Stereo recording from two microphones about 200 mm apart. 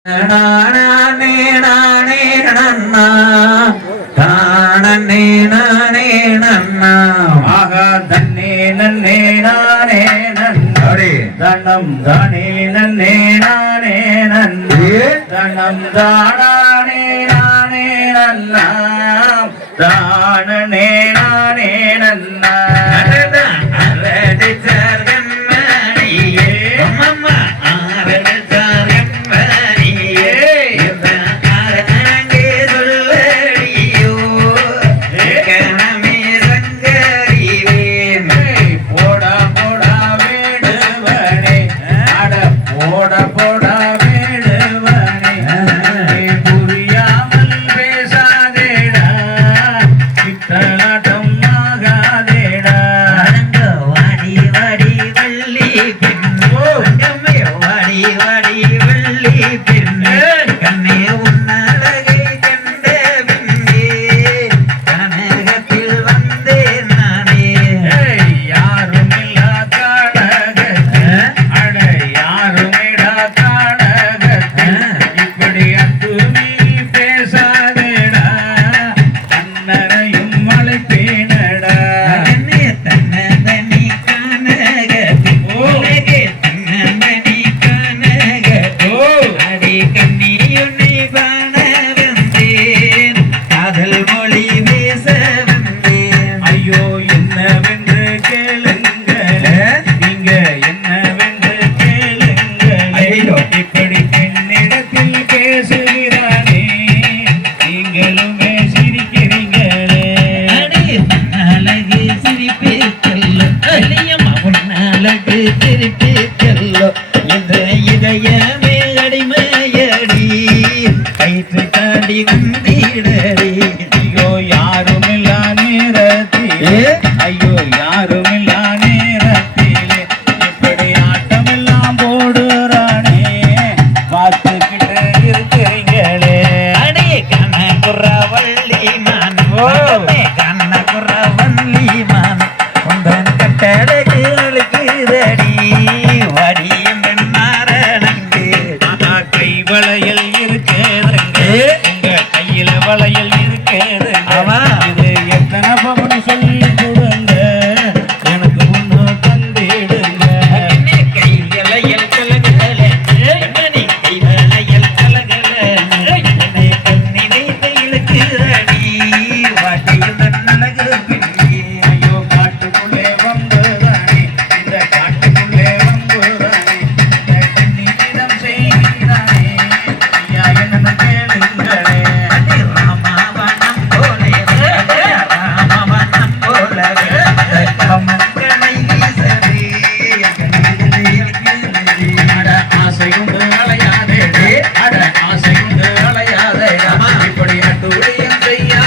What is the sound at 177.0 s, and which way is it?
Music, 40° left (ahead or behind).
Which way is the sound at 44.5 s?
55° right (ahead or behind).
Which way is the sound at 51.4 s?
50° right (ahead or behind).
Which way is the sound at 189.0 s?
35° left (ahead or behind).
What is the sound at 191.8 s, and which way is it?
Music, 60° left (ahead or behind).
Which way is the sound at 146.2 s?
10° right (ahead or behind).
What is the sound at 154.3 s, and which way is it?
Music, 15° right (ahead or behind).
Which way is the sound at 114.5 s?
45° right (ahead or behind).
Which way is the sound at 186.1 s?
15° left (ahead or behind).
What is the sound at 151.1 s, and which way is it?
Music, 10° right (ahead or behind).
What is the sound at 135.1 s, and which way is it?
Music, 10° right (ahead or behind).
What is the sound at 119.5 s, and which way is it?
Music, 10° left (ahead or behind).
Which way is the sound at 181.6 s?
15° left (ahead or behind).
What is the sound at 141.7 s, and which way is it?
Music, 25° right (ahead or behind).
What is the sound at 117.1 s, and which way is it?
Music, 25° right (ahead or behind).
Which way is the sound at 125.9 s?
25° left (ahead or behind).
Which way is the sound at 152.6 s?
5° right (ahead or behind).